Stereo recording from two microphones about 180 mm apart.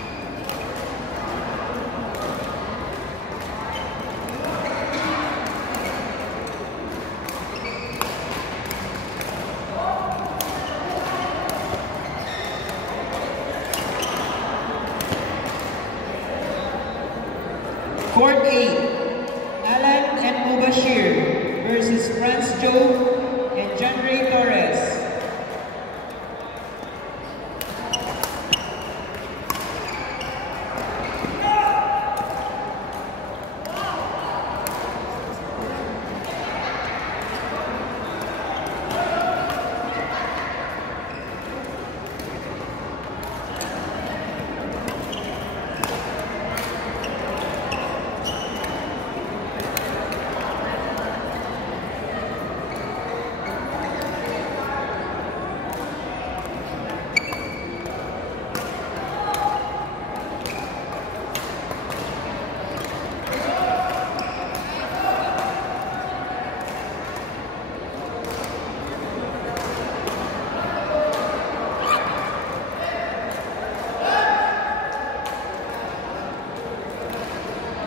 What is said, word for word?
Court eight, Alan and Mubashir versus Franz Joe and John Ray Torres.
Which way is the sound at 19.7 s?
50° right (ahead or behind).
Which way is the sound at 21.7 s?
50° right (ahead or behind).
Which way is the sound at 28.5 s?
30° right (ahead or behind).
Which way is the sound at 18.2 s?
50° right (ahead or behind).